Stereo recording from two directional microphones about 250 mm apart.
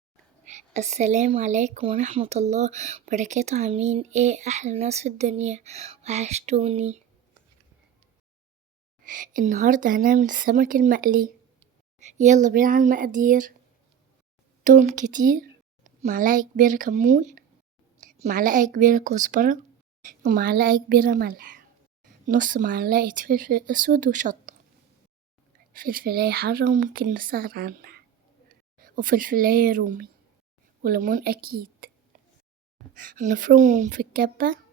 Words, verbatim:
السلام عليكم ورحمة الله وبركاته. عاملين ايه؟ احلى ناس في الدنيا، وحشتوني. النهاردة هنعمل السمك المقلي. يلا بينا على المقادير. توم كتير، معلقة كبيرة كمون، معلقة كبيرة كزبرة، ومعلقة كبيرة ملح، نص معلقة فلفل اسود وشطة، فلفلاية حارة وممكن نستغنى عنها، وفلفلاية رومي، وليمون اكيد. هنفرمهم في الكبة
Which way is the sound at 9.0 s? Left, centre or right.
Right.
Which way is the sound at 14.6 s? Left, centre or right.
Right.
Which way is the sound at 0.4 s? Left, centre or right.
Right.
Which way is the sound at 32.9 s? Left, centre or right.
Right.